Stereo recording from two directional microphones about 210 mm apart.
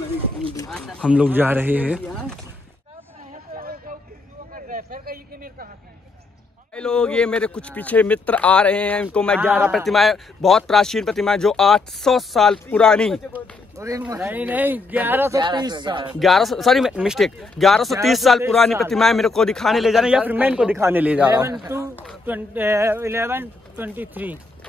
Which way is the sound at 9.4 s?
5° right (ahead or behind).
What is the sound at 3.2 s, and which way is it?
Chatter, 40° right (ahead or behind).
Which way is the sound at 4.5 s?
45° right (ahead or behind).